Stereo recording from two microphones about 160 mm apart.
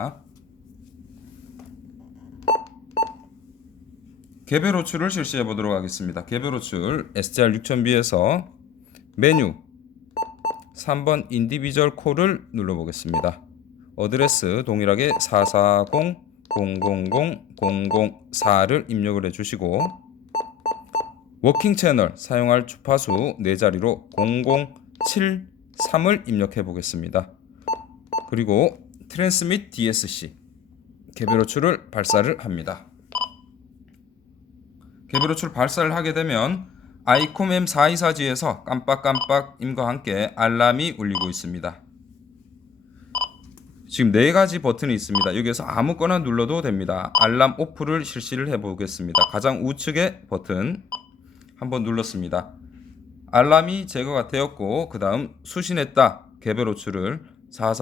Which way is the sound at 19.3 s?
55° left (ahead or behind).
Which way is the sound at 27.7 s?
30° left (ahead or behind).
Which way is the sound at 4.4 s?
10° left (ahead or behind).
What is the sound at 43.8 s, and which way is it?
Speech, centre (ahead or behind).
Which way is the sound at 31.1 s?
45° left (ahead or behind).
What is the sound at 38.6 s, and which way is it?
Speech, centre (ahead or behind).